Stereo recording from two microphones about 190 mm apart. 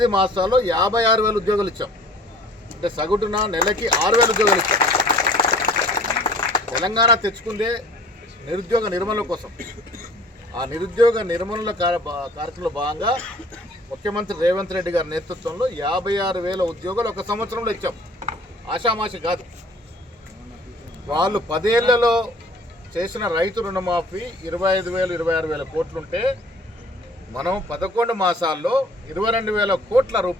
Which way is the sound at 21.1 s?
20° right (ahead or behind).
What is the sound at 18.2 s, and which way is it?
Mechanisms, 35° right (ahead or behind).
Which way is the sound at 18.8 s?
25° right (ahead or behind).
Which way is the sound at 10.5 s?
20° right (ahead or behind).